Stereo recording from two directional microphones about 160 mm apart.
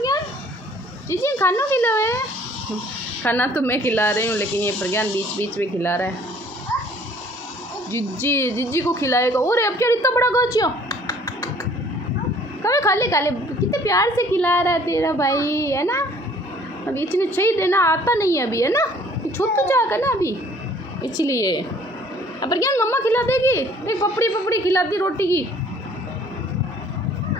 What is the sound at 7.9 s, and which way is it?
A woman's voice, 15° left (ahead or behind).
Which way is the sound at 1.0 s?
15° left (ahead or behind).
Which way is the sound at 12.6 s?
20° left (ahead or behind).